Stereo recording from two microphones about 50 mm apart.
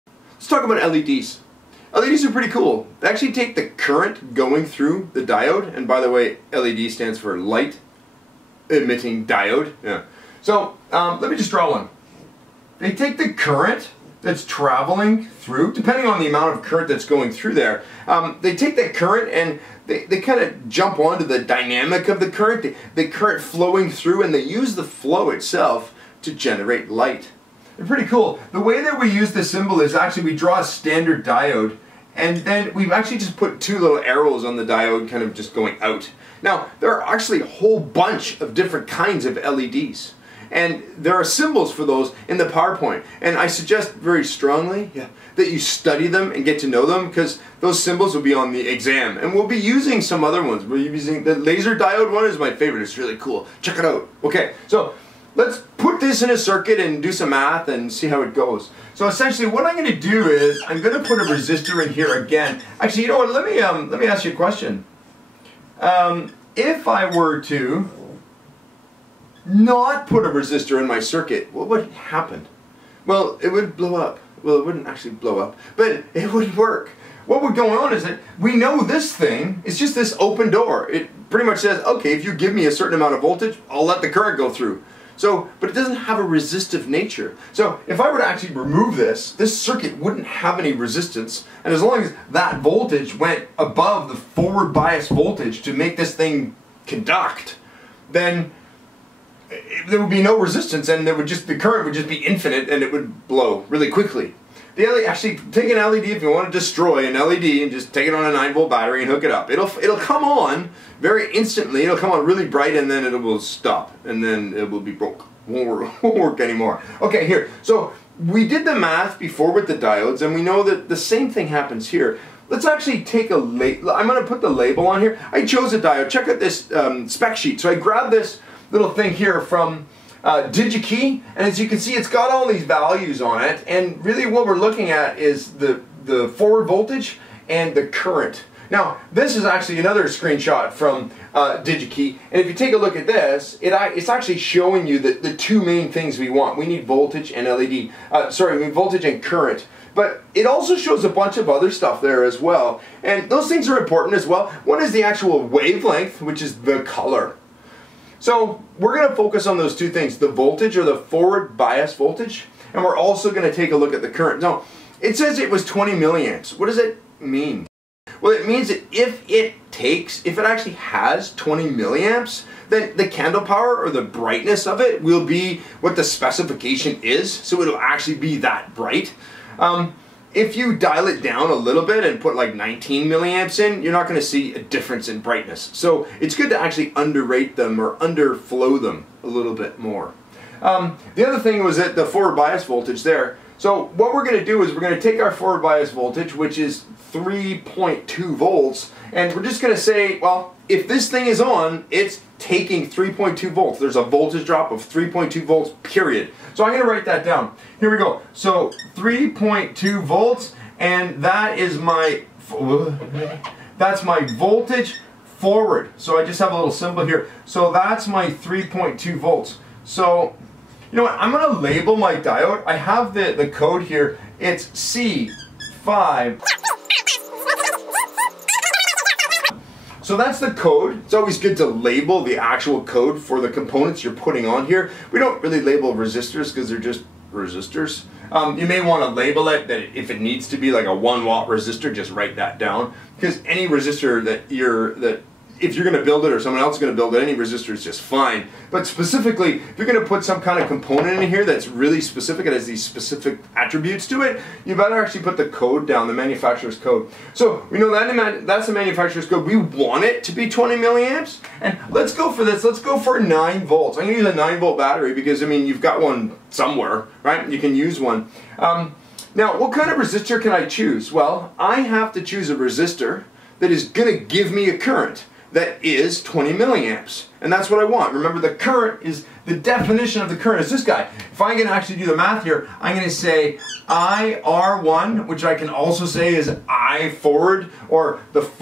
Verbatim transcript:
Let's talk about L E Ds. L E Ds are pretty cool. They actually take the current going through the diode, and by the way, L E D stands for light emitting diode. Yeah. So um, let me just draw one. They take the current that's traveling through, depending on the amount of current that's going through there, um, they take that current and they, they kind of jump onto the dynamic of the current, the, the current flowing through, and they use the flow itself to generate light. They're pretty cool. The way that we use the symbol is actually we draw a standard diode, and then we've actually just put two little arrows on the diode kind of just going out. Now, there are actually a whole bunch of different kinds of L E Ds. And there are symbols for those in the PowerPoint. And I suggest very strongly yeah, that you study them and get to know them, because those symbols will be on the exam. And we'll be using some other ones. We're using the laser diode one is my favorite. It's really cool. Check it out. Okay, so let's put this in a circuit and do some math and see how it goes. So essentially what I'm going to do is I'm going to put a resistor in here again. Actually, you know what? Let me, um, let me ask you a question. Um, if I were to not put a resistor in my circuit, what would happen? Well, it would blow up. Well, it wouldn't actually blow up, but it wouldn't work. What would go on is that we know this thing is just this open door. It pretty much says, okay, if you give me a certain amount of voltage, I'll let the current go through. So, but it doesn't have a resistive nature. So if I were to actually remove this, this circuit wouldn't have any resistance, and as long as that voltage went above the forward bias voltage to make this thing conduct, then there would be no resistance, and there would just the current would just be infinite, and it would blow really quickly. The L E D, actually, take an L E D if you want to destroy an L E D, and just take it on a nine volt battery and hook it up. It'll it'll come on very instantly. It'll come on really bright, and then it will stop, and then it will be broke. Won't work, won't work anymore. Okay, here. So we did the math before with the diodes, and we know that the same thing happens here. Let's actually take a label. I'm going to put the label on here. I chose a diode. Check out this um, spec sheet. So I grabbed this little thing here from uh, DigiKey, and as you can see, it's got all these values on it, and really what we're looking at is the the forward voltage and the current. Now, this is actually another screenshot from uh, DigiKey, and if you take a look at this, it it's actually showing you the, the two main things we want. We need voltage and L E D. Uh, sorry, we need voltage and current. But it also shows a bunch of other stuff there as well, and those things are important as well. One is the actual wavelength, which is the color. So we're going to focus on those two things, the voltage or the forward bias voltage, and we're also going to take a look at the current. Now, it says it was twenty milliamps. What does it mean? Well, it means that if it takes, if it actually has twenty milliamps, then the candle power or the brightness of it will be what the specification is, so it'll actually be that bright. Um, if you dial it down a little bit and put like nineteen milliamps in, you're not going to see a difference in brightness. So it's good to actually underrate them or underflow them a little bit more. Um, the other thing was that the forward bias voltage there. So what we're going to do is we're going to take our forward bias voltage, which is three point two volts, and we're just going to say, well, if this thing is on, it's taking three point two volts. There's a voltage drop of three point two volts, period. So I'm going to write that down. Here we go. So three point two volts, and that is my, that's my voltage forward. So I just have a little symbol here. So that's my three point two volts. So, you know what, I'm going to label my diode. I have the, the code here. It's C five. So that's the code. It's always good to label the actual code for the components you're putting on here. We don't really label resistors because they're just resistors. Um, you may want to label it that if it needs to be like a one watt resistor, just write that down. Because any resistor that you're, that if you're going to build it or someone else is going to build it, any resistor is just fine. But specifically, if you're going to put some kind of component in here that's really specific, it has these specific attributes to it, you better actually put the code down, the manufacturer's code. So we know that that's the manufacturer's code. We want it to be twenty milliamps, and let's go for this. Let's go for nine volts. I'm going to use a nine volt battery because, I mean, you've got one somewhere, right? You can use one. Um, now, what kind of resistor can I choose? Well, I have to choose a resistor that is going to give me a current that is twenty milliamps, and that's what I want. Remember, the current is, the definition of the current is this guy. If I can actually do the math here, I'm going to say I R one, which I can also say is I forward, or the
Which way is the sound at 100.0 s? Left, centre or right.
Centre.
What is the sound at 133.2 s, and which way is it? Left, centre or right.
Speech, centre.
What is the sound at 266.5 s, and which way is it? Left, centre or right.
Speech, centre.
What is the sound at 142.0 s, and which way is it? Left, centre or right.
Speech, left.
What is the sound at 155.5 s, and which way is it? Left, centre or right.
Speech, centre.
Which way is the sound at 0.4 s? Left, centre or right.
Centre.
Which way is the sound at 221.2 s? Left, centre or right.
Centre.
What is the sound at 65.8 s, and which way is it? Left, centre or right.
A man's voice, centre.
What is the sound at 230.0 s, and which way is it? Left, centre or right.
Speech, centre.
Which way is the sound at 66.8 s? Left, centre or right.
Centre.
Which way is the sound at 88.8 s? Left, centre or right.
Centre.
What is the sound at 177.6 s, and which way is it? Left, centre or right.
Speech, centre.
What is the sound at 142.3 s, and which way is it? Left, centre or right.
Speech, centre.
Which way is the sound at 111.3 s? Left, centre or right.
Centre.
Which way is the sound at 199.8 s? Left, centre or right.
Centre.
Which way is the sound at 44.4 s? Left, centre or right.
Centre.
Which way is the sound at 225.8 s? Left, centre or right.
Centre.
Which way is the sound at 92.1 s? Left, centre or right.
Centre.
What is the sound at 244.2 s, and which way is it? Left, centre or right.
A man's voice, centre.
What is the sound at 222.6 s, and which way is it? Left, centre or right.
Speech, centre.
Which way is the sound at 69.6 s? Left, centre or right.
Centre.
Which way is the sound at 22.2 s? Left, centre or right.
Centre.